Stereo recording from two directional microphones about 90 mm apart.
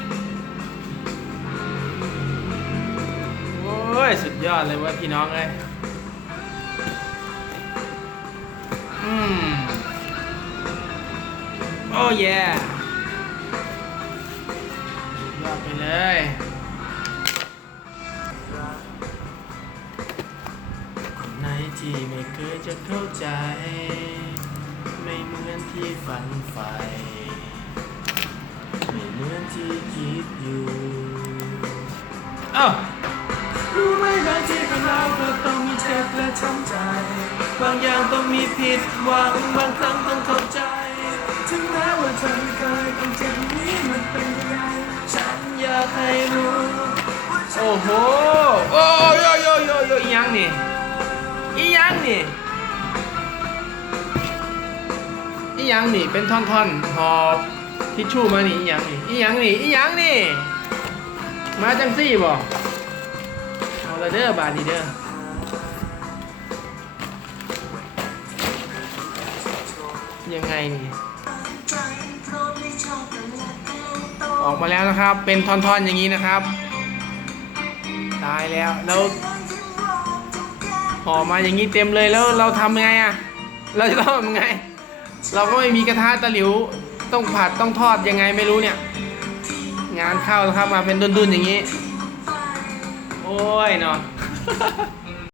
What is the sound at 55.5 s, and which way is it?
A woman's voice, 10° right (ahead or behind).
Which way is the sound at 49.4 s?
5° right (ahead or behind).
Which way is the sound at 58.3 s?
15° right (ahead or behind).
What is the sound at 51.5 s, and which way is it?
Music, 5° right (ahead or behind).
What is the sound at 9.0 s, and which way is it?
Music, 15° right (ahead or behind).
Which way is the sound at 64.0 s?
20° right (ahead or behind).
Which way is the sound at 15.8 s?
5° right (ahead or behind).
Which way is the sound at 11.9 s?
15° right (ahead or behind).